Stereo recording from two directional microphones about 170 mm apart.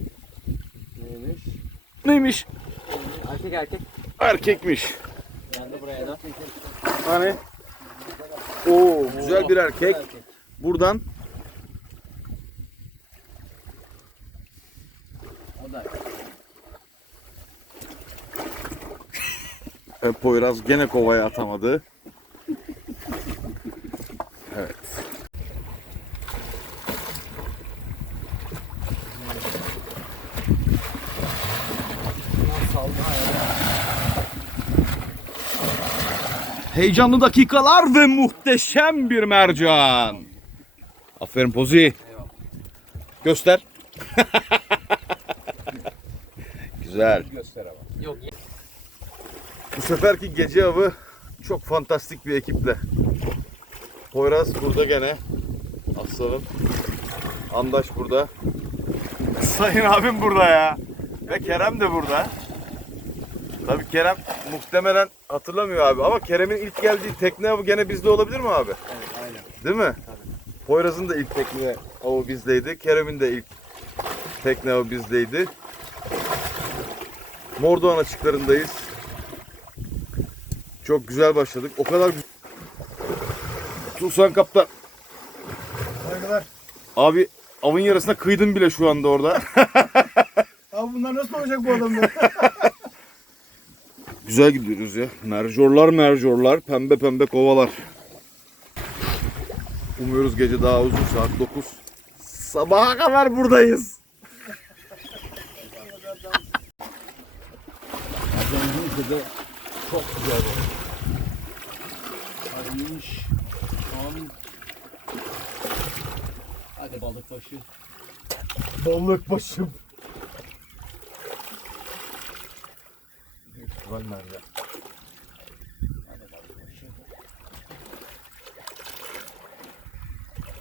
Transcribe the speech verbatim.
Neymiş? Neymiş? Erkek erkek. Erkekmiş. Ben de buraya da. Hani? Oo, güzel bir erkek. Buradan. O da. E, Poyraz gene kovaya atamadı. Evet. Heyecanlı dakikalar ve muhteşem bir mercan. Aferin Pozi. Göster. Güzel. Göster ama. Yok. Bu seferki gece avı çok fantastik bir ekiple. Poyraz burada gene. Aslanım. Andaş burada. Sayın abim burada ya. Ve Kerem de burada. Tabii Kerem muhtemelen hatırlamıyor abi ama Kerem'in ilk geldiği tekne avı gene bizde olabilir mi abi? Evet, aynen. Değil mi? Tabii. Poyraz'ın da ilk tekne avı bizdeydi. Kerem'in de ilk tekne avı bizdeydi. Mordoğan açıklarındayız. Çok güzel başladık. O kadar güzel. Tuğsan kaptan. Saygılar. Abi avın yarısına kıydın bile şu anda orada. Abi bunlar nasıl olacak bu adamlar? Güzel gidiyoruz ya. Merjorlar merjorlar. Pembe pembe kovalar. Umuyoruz gece daha uzun. Saat dokuz. Sabaha kadar buradayız. Çok güzel bu. Hadi Amin. Hadi balık başı. Balık başım. Güzel mercan.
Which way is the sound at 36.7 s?
5° left (ahead or behind).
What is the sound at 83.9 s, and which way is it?
Speech, 5° left (ahead or behind).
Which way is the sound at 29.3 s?
25° left (ahead or behind).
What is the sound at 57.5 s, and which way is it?
Speech, 15° right (ahead or behind).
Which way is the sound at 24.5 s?
10° left (ahead or behind).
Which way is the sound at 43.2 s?
Centre (ahead or behind).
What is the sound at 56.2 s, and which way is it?
Speech, 35° left (ahead or behind).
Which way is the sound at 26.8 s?
25° left (ahead or behind).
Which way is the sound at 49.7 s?
Centre (ahead or behind).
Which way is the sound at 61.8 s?
10° right (ahead or behind).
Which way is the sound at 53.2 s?
50° left (ahead or behind).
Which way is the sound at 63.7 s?
10° left (ahead or behind).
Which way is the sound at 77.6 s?
15° left (ahead or behind).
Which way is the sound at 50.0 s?
15° left (ahead or behind).